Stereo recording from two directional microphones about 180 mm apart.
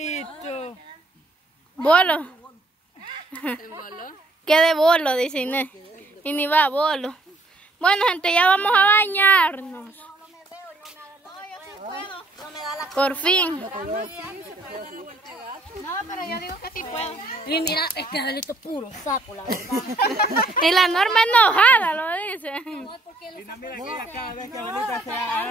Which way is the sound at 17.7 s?
60° left (ahead or behind).